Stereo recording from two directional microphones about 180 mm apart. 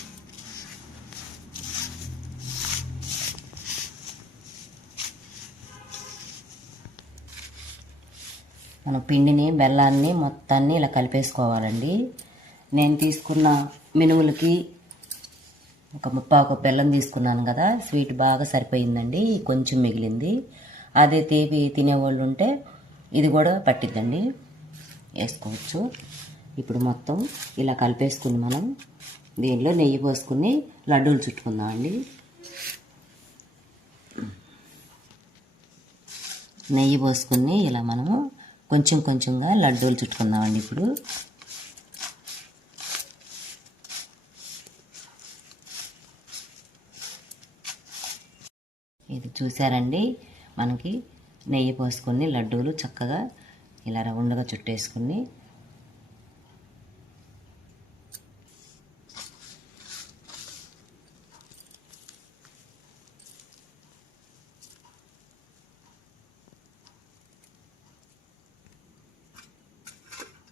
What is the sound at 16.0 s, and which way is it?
Speech, 40° right (ahead or behind).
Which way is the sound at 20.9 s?
40° right (ahead or behind).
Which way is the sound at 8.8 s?
40° right (ahead or behind).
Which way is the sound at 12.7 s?
55° right (ahead or behind).